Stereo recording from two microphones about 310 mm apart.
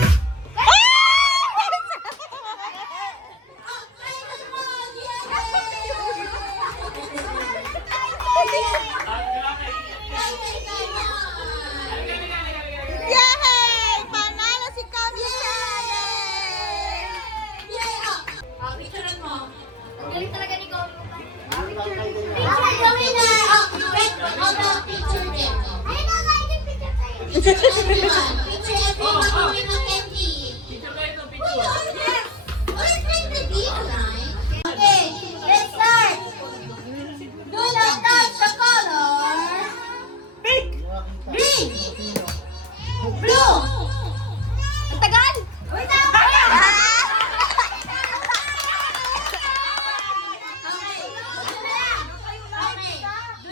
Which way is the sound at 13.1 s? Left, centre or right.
Centre.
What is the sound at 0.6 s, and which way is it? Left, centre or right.
Screaming, centre.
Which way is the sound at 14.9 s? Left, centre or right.
Centre.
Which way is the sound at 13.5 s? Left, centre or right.
Left.